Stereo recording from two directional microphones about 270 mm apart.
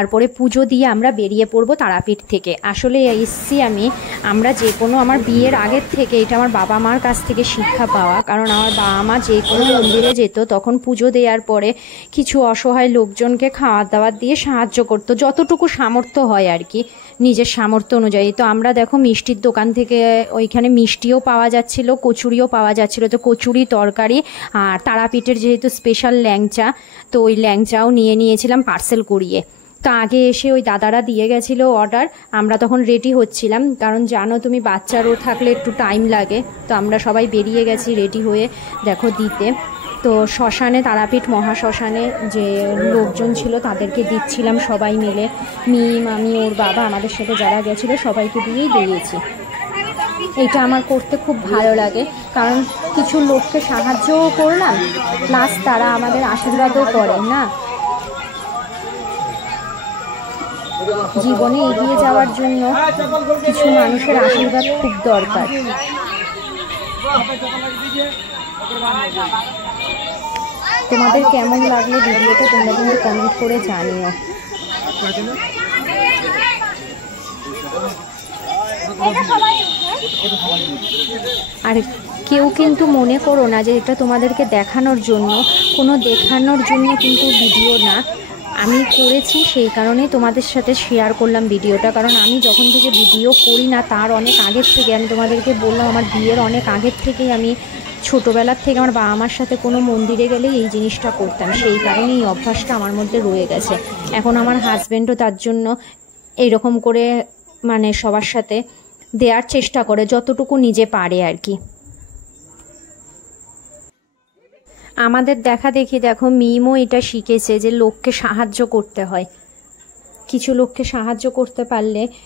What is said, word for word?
তারপরে পুজো দিয়ে আমরা বেরিয়ে পড়বো তারাপীঠ থেকে। আসলে এসছি আমি আমরা যে কোনো আমার বিয়ের আগের থেকে এটা আমার বাবা মার কাছ থেকে শিক্ষা পাওয়া, কারণ আমার বাবা মা যে কোনো মন্দিরে যেত তখন পুজো দেওয়ার পরে কিছু অসহায় লোকজনকে খাওয়ার দাওয়ার দিয়ে সাহায্য করতো, যতটুকু সামর্থ্য হয় আর কি, নিজের সামর্থ্য অনুযায়ী। তো আমরা দেখো মিষ্টির দোকান থেকে ওইখানে মিষ্টিও পাওয়া যাচ্ছিল, কচুরিও পাওয়া যাচ্ছিল, তো কচুরি তরকারি আর তারাপীঠের যেহেতু স্পেশাল ল্যাংচা, তো ওই ল্যাংচাও নিয়ে নিয়েছিলাম পার্সেল করিয়ে। তো আগে এসে ওই দাদারা দিয়ে গেছিলো অর্ডার, আমরা তখন রেডি হচ্ছিলাম, কারণ জানো তুমি বাচ্চারও থাকলে একটু টাইম লাগে। তো আমরা সবাই বেরিয়ে গেছি রেডি হয়ে দেখো দিতে। তো শ্মশানে, তারাপীঠ মহাশ্মশানে যে লোকজন ছিল তাদেরকে দিচ্ছিলাম সবাই মিলে, মিম, আমি, ওর বাবা, আমাদের সাথে যারা গেছিলো সবাইকে দিয়েই দিয়েছি। এটা আমার করতে খুব ভালো লাগে, কারণ কিছু লোককে সাহায্যও করলাম, প্লাস তারা আমাদের আশীর্বাদও করেন না। জীবনে এগিয়ে যাওয়ার জন্য কিছু মানুষের আশীর্বাদ খুব দরকার। তোমাদের কেমন লাগলো ভিডিওটা তোমরা কিন্তু কমেন্ট করে জানিও। আর কেউ কিন্তু মনে করো না যে এটা তোমাদেরকে দেখানোর জন্য, কোনো দেখানোর জন্য কিন্তু ভিডিও না, আমি করেছি সেই কারণেই তোমাদের সাথে শেয়ার করলাম ভিডিওটা। কারণ আমি যখন থেকে ভিডিও করি না তার অনেক আগের থেকে, আমি তোমাদেরকে বললাম আমার বিয়ের অনেক আগের থেকেই আমি ছোটোবেলার থেকে আমার বাবা মার সাথে কোনো মন্দিরে গেলেই এই জিনিসটা করতাম, সেই কারণেই এই অভ্যাসটা আমার মধ্যে রয়ে গেছে। এখন আমার হাজব্যান্ডও তার জন্য এইরকম করে মানে সবার সাথে দেওয়ার চেষ্টা করে যতটুকু নিজে পারে আর কি। আমাদের দেখা দেখি দেখো মিমও এটা শিখেছে যে লোককে সাহায্য করতে হয়, কিছু লোককে সাহায্য করতে পারলে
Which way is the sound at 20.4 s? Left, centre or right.
Left.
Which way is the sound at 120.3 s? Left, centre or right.
Left.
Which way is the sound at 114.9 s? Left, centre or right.
Left.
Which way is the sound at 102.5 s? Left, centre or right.
Left.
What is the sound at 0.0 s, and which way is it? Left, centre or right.
A woman's voice, left.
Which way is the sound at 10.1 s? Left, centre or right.
Left.